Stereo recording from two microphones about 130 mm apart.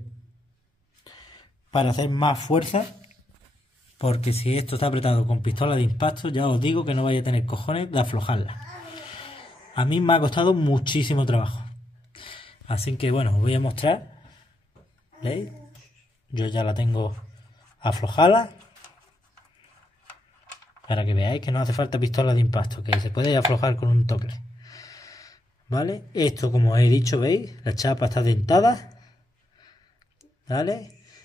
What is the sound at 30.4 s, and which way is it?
Speech, 30° left (ahead or behind).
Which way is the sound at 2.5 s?
50° left (ahead or behind).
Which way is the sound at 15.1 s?
40° left (ahead or behind).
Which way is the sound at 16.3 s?
35° left (ahead or behind).